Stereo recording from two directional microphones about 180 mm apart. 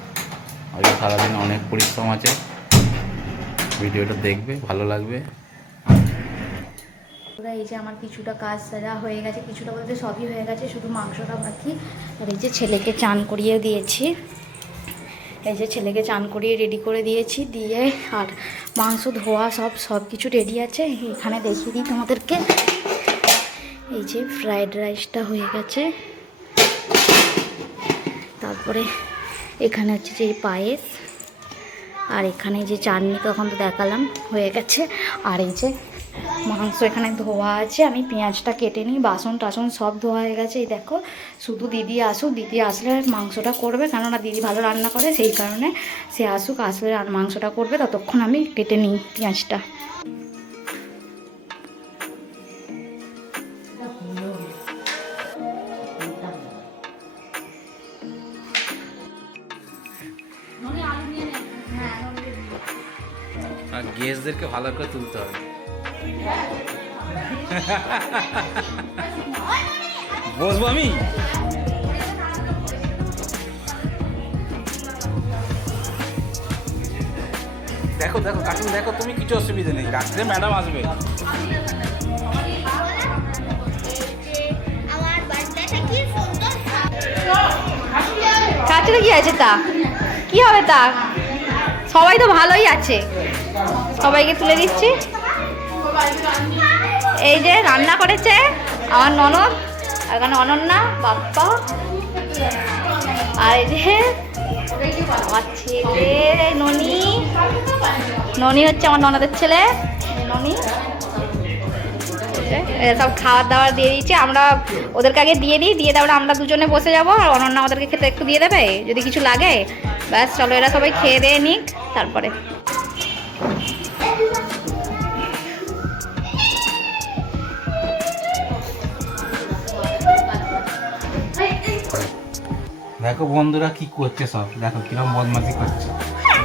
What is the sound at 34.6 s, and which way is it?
A woman's voice, 10° left (ahead or behind).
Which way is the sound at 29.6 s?
Centre (ahead or behind).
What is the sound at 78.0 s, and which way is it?
Speech, centre (ahead or behind).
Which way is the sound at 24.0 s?
Centre (ahead or behind).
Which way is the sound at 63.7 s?
Centre (ahead or behind).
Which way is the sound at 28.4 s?
Centre (ahead or behind).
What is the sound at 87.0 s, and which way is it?
Music, centre (ahead or behind).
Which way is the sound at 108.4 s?
Centre (ahead or behind).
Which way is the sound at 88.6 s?
Centre (ahead or behind).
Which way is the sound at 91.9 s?
Centre (ahead or behind).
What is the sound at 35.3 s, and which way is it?
A woman's voice, 20° left (ahead or behind).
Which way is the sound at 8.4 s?
5° left (ahead or behind).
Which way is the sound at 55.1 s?
Centre (ahead or behind).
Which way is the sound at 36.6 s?
5° left (ahead or behind).